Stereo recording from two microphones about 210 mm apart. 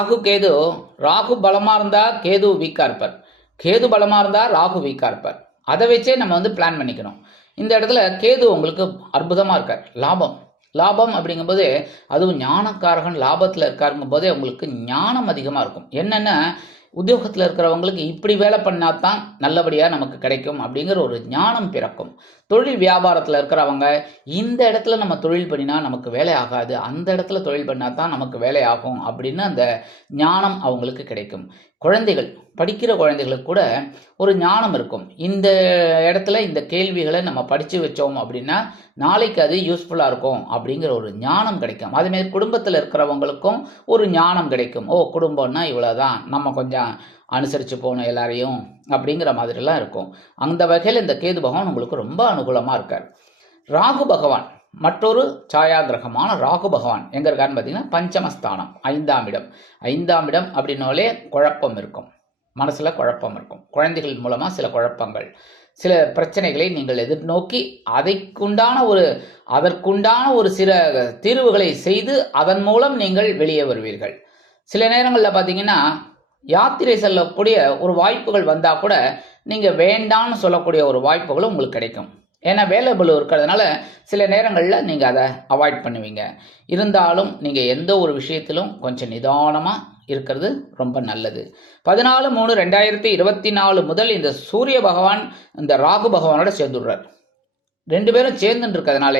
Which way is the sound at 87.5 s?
20° left (ahead or behind).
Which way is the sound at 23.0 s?
15° left (ahead or behind).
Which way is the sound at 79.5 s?
20° left (ahead or behind).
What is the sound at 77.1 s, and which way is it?
Speech, 20° left (ahead or behind).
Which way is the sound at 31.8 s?
20° left (ahead or behind).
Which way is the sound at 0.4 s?
25° left (ahead or behind).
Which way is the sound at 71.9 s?
20° left (ahead or behind).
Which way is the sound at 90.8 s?
20° left (ahead or behind).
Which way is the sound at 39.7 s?
20° left (ahead or behind).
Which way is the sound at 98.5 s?
20° left (ahead or behind).